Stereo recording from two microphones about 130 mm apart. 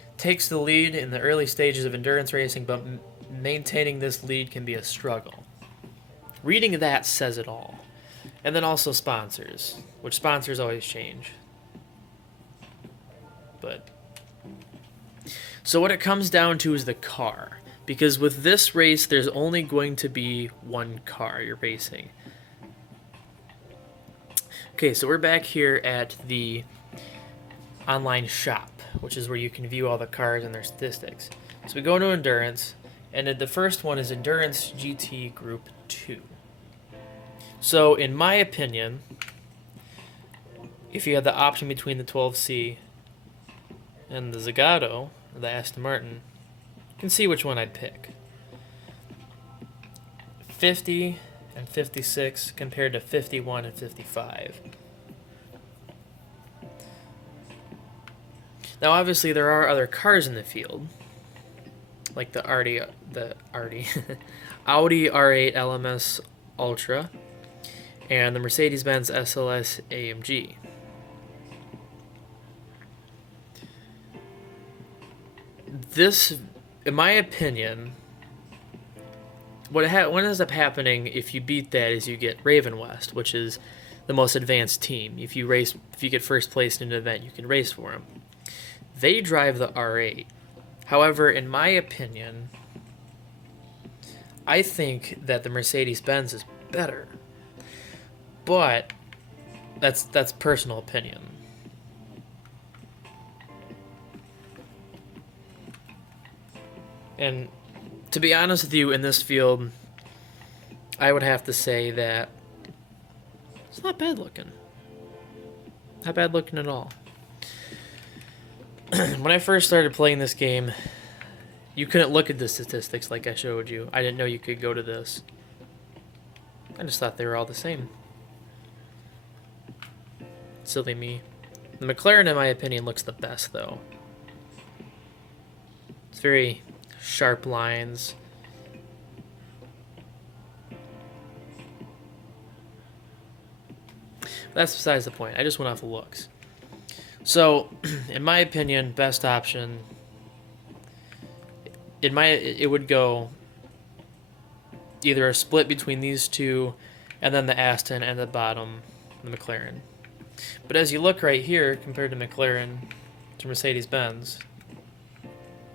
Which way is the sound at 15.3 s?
10° left (ahead or behind).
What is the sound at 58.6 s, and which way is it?
Speech, 25° left (ahead or behind).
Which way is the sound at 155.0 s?
25° left (ahead or behind).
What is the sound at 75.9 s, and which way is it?
Speech, 15° left (ahead or behind).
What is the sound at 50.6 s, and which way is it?
Speech, 25° left (ahead or behind).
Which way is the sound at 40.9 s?
20° left (ahead or behind).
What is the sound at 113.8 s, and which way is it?
Speech, 20° left (ahead or behind).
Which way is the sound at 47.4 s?
20° left (ahead or behind).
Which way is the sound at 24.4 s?
20° left (ahead or behind).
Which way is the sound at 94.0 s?
25° left (ahead or behind).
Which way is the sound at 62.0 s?
20° left (ahead or behind).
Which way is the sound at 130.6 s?
25° left (ahead or behind).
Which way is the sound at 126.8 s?
25° left (ahead or behind).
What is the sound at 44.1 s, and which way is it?
Speech, 20° left (ahead or behind).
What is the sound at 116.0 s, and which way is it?
Speech, 20° left (ahead or behind).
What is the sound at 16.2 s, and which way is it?
Speech, 10° left (ahead or behind).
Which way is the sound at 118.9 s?
25° left (ahead or behind).